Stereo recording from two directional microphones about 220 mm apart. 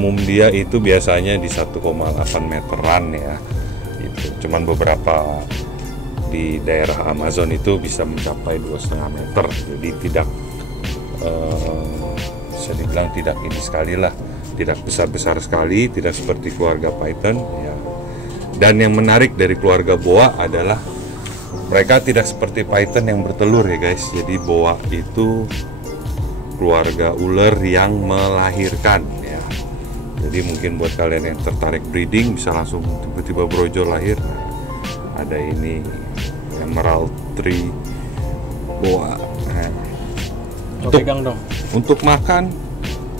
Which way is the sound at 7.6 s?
50° right (ahead or behind).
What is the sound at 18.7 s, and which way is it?
Speech, 50° right (ahead or behind).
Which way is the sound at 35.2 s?
45° right (ahead or behind).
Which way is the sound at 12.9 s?
50° right (ahead or behind).